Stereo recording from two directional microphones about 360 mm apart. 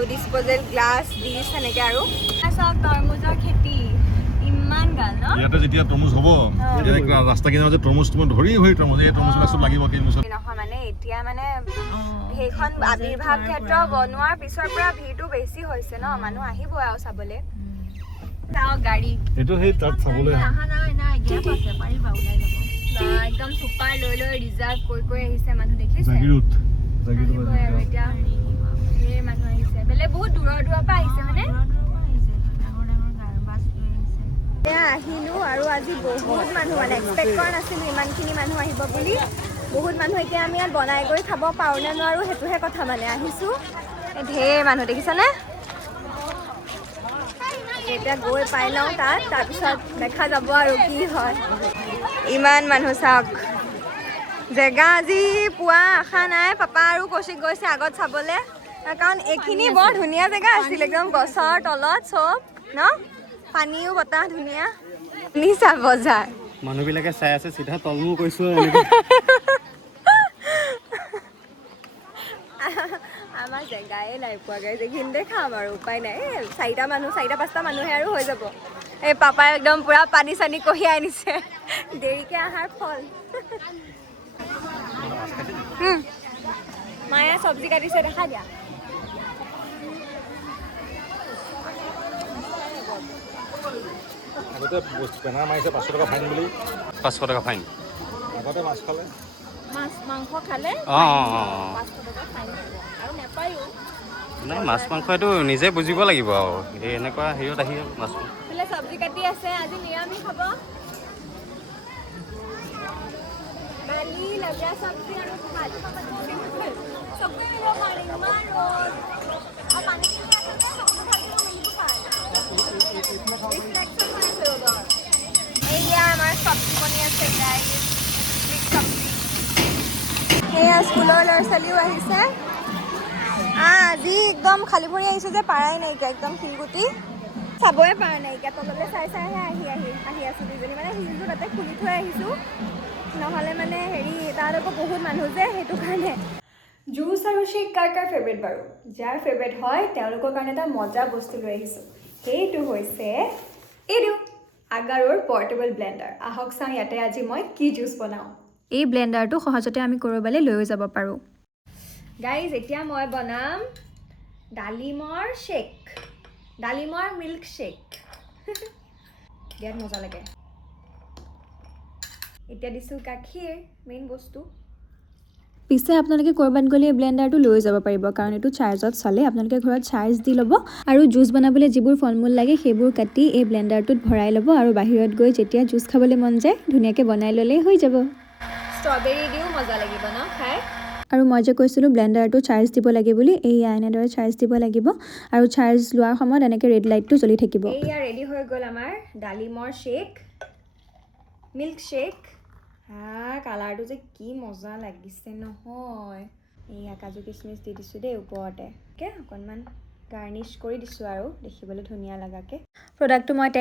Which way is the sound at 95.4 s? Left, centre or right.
Right.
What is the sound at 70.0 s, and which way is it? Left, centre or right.
Gasp, centre.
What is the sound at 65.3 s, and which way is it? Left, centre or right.
A woman's voice, centre.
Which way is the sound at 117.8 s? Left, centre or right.
Centre.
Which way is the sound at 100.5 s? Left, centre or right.
Centre.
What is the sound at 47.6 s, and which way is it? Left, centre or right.
Speech, centre.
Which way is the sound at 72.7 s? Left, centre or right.
Centre.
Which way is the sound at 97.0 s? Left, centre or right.
Centre.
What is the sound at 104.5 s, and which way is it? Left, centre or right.
A woman's voice, centre.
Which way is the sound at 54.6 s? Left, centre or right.
Centre.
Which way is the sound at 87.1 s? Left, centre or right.
Centre.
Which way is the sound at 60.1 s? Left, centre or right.
Centre.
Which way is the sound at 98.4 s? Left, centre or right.
Right.